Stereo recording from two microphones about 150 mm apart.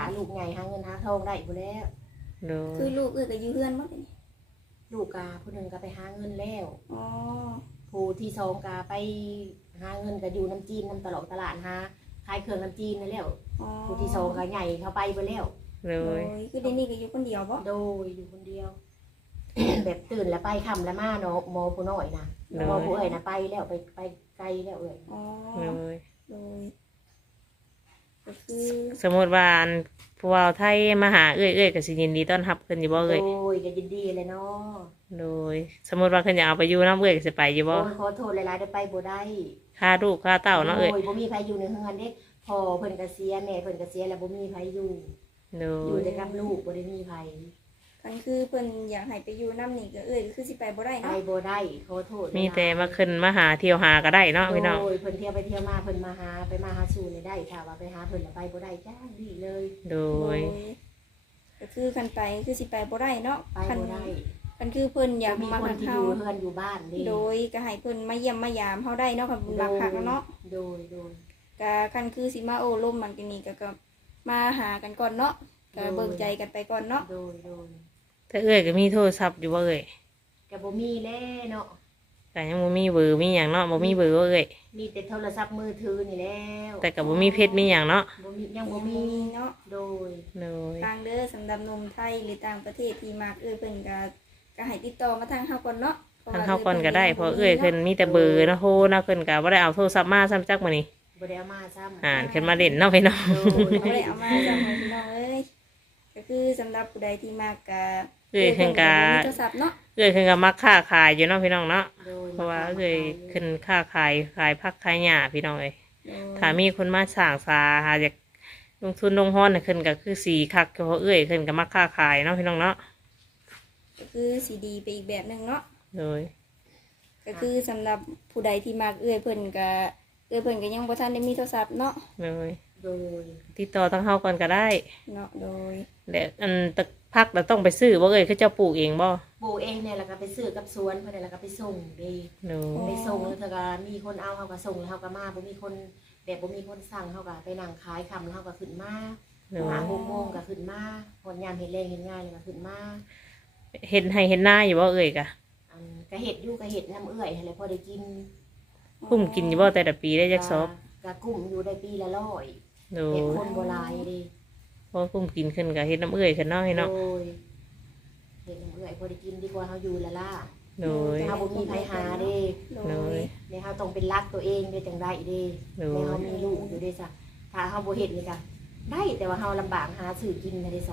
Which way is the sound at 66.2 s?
5° right (ahead or behind).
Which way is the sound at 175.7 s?
5° right (ahead or behind).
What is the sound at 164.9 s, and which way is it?
Speech, 5° right (ahead or behind).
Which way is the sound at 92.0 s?
90° left.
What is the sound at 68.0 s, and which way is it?
A woman's voice, 55° left (ahead or behind).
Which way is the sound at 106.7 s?
80° left.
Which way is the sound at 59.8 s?
5° right (ahead or behind).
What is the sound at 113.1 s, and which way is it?
A woman's voice, 5° right (ahead or behind).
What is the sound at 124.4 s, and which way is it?
A woman's voice, 80° left.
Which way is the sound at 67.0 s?
55° left (ahead or behind).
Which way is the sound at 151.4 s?
Centre (ahead or behind).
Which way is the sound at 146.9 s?
Centre (ahead or behind).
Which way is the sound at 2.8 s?
90° left.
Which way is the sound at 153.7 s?
5° right (ahead or behind).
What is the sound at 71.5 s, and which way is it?
A woman's voice, 55° left (ahead or behind).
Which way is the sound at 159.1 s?
5° right (ahead or behind).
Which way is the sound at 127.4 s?
60° left (ahead or behind).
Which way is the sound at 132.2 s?
5° right (ahead or behind).